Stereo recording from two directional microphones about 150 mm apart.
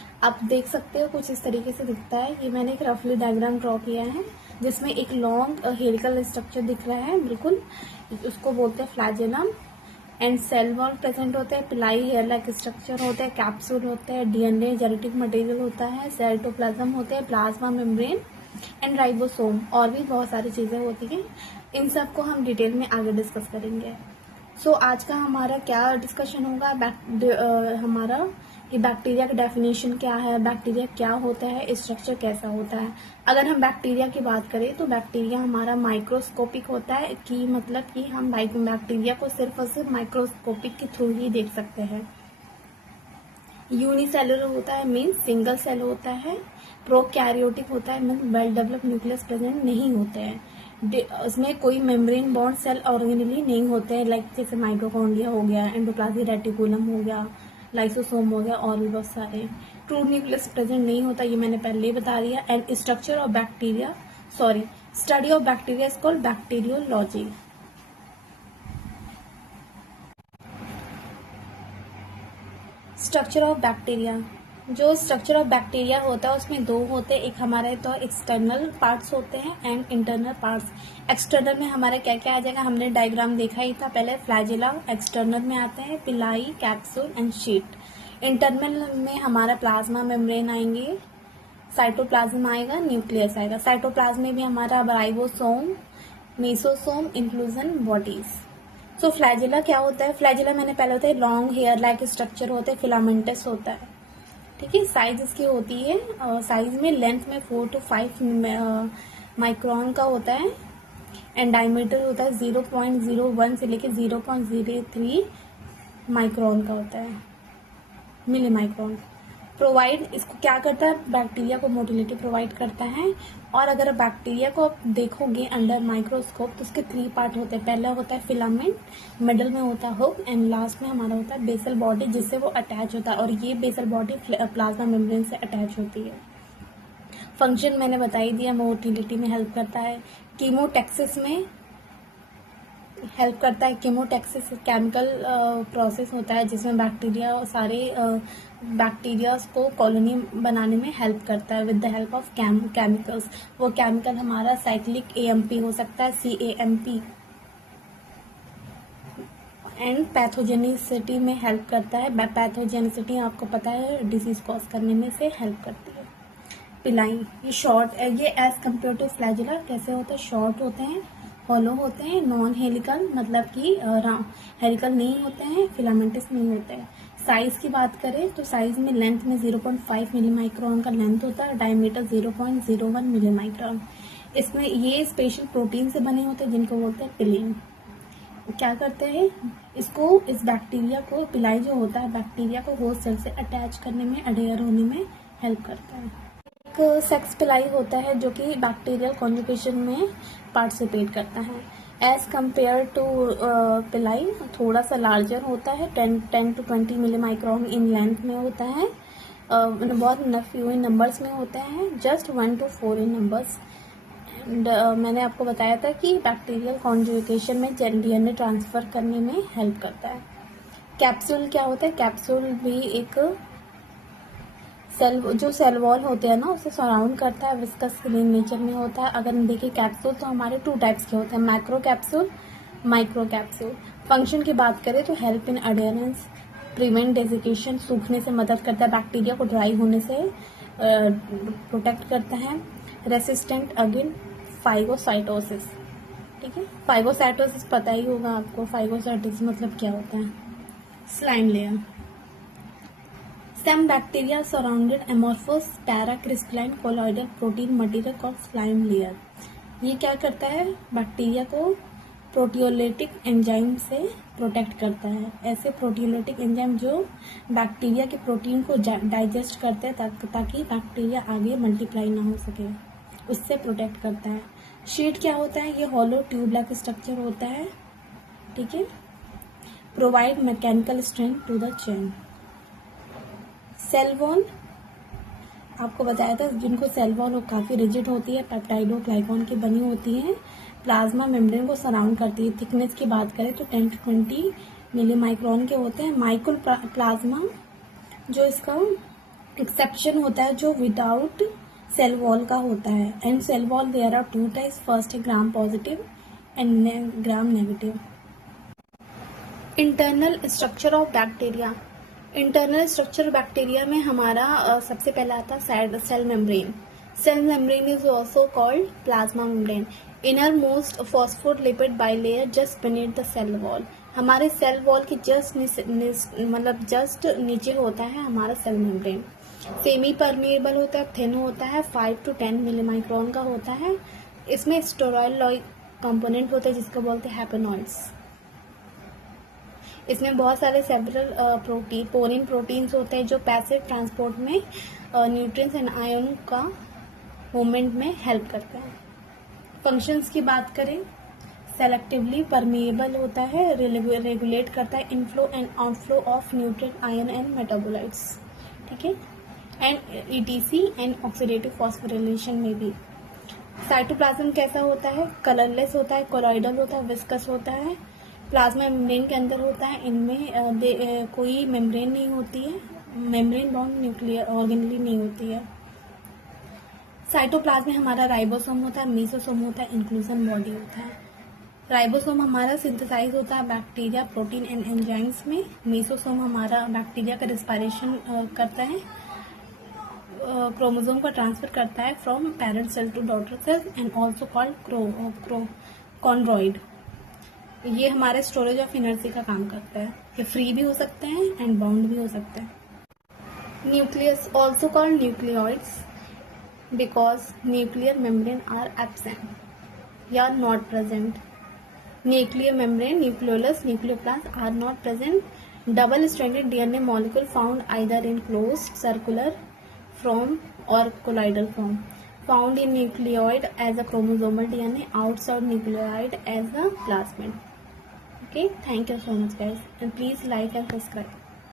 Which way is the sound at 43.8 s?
40° right (ahead or behind).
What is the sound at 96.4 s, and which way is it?
A woman's voice, 35° right (ahead or behind).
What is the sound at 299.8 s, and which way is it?
A woman's voice, 35° right (ahead or behind).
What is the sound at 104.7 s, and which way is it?
A woman's voice, 35° right (ahead or behind).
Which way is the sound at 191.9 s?
45° right (ahead or behind).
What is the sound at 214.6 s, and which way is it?
A woman's voice, 30° right (ahead or behind).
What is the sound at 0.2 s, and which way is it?
A woman's voice, 40° right (ahead or behind).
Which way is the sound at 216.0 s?
30° right (ahead or behind).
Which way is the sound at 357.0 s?
50° right (ahead or behind).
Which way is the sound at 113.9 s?
35° right (ahead or behind).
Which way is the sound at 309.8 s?
50° right (ahead or behind).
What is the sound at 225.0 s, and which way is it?
A woman's voice, 25° right (ahead or behind).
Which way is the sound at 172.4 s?
45° right (ahead or behind).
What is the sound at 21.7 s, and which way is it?
A woman's voice, 40° right (ahead or behind).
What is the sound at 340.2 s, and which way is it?
A woman's voice, 50° right (ahead or behind).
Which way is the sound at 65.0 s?
40° right (ahead or behind).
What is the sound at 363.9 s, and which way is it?
A woman's voice, 50° right (ahead or behind).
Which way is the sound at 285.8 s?
40° right (ahead or behind).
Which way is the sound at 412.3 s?
50° right (ahead or behind).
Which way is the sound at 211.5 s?
25° right (ahead or behind).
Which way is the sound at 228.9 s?
30° right (ahead or behind).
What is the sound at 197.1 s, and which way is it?
A woman's voice, 30° right (ahead or behind).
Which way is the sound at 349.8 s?
55° right (ahead or behind).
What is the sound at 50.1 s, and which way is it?
A woman's voice, 40° right (ahead or behind).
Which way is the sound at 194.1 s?
40° right (ahead or behind).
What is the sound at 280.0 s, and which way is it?
A woman's voice, 45° right (ahead or behind).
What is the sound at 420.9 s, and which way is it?
A woman's voice, 50° right (ahead or behind).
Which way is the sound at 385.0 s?
55° right (ahead or behind).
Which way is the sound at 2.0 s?
35° right (ahead or behind).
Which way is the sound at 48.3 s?
40° right (ahead or behind).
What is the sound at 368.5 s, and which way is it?
A woman's voice, 50° right (ahead or behind).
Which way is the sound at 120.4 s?
40° right (ahead or behind).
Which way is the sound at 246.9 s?
30° right (ahead or behind).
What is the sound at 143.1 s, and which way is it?
A woman's voice, 40° right (ahead or behind).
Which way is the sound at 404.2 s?
50° right (ahead or behind).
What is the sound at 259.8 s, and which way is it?
A woman's voice, 40° right (ahead or behind).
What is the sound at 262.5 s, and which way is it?
A woman's voice, 40° right (ahead or behind).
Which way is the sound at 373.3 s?
45° right (ahead or behind).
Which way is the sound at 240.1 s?
30° right (ahead or behind).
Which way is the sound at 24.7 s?
40° right (ahead or behind).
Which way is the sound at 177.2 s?
45° right (ahead or behind).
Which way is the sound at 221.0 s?
30° right (ahead or behind).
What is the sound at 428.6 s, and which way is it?
A woman's voice, 50° right (ahead or behind).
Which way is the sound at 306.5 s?
40° right (ahead or behind).